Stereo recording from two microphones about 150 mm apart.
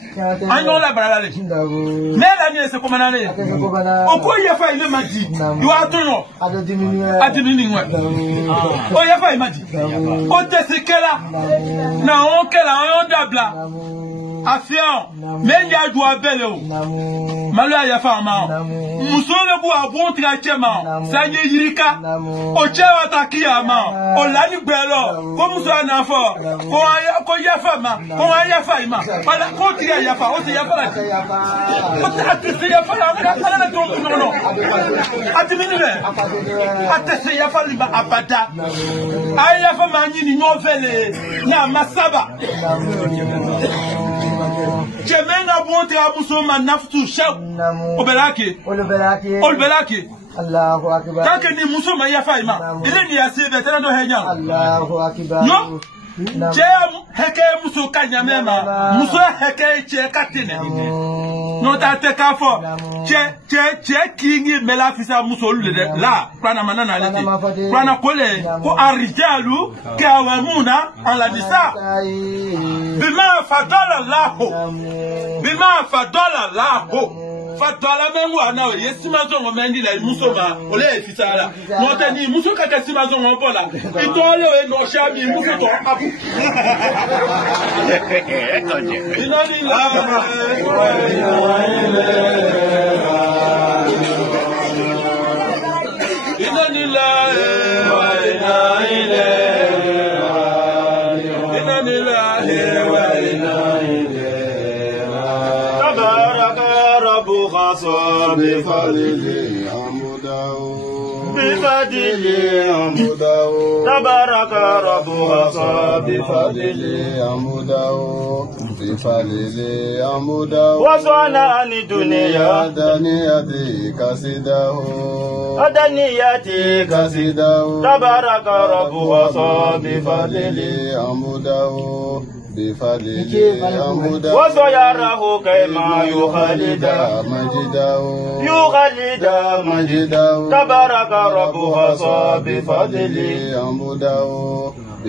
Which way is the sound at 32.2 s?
10° left (ahead or behind).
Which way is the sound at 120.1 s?
35° left (ahead or behind).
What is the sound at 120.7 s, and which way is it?
Mantra, centre (ahead or behind).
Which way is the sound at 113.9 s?
10° left (ahead or behind).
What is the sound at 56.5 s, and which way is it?
A man's voice, 30° left (ahead or behind).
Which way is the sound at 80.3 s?
65° right (ahead or behind).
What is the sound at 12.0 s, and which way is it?
A man's voice, 10° left (ahead or behind).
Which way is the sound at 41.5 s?
45° left (ahead or behind).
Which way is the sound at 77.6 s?
30° right (ahead or behind).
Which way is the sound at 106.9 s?
35° right (ahead or behind).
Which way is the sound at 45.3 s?
30° left (ahead or behind).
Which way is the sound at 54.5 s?
15° right (ahead or behind).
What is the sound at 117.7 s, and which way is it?
Music, 40° left (ahead or behind).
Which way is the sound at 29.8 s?
25° left (ahead or behind).